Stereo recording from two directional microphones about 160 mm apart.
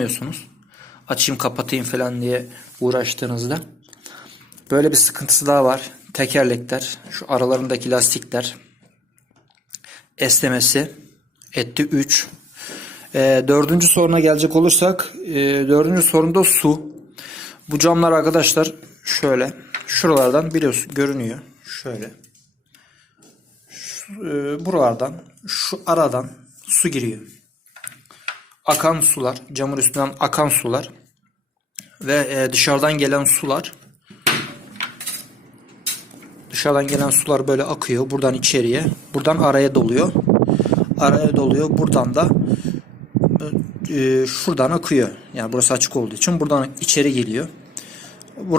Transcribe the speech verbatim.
yapıyorsunuz. Açayım kapatayım falan diye uğraştığınızda. Böyle bir sıkıntısı daha var. Tekerlekler, şu aralarındaki lastikler esnemesi etti üç. E, dördüncü soruna gelecek olursak e, dördüncü sorunda su. Bu camlar arkadaşlar şöyle şuralardan biliyorsun görünüyor. Şöyle. Şu, e, buralardan şu aradan su giriyor. Akan sular, camın üstünden akan sular ve e, dışarıdan gelen sular dışarıdan gelen sular böyle akıyor buradan içeriye, buradan araya doluyor. Araya doluyor. Buradan da e, şuradan akıyor. Yani burası açık olduğu için buradan içeri geliyor.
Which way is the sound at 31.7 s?
5° right (ahead or behind).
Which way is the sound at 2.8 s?
30° right (ahead or behind).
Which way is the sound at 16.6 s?
5° right (ahead or behind).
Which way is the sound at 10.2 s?
15° right (ahead or behind).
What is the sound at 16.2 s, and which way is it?
Speech, 15° right (ahead or behind).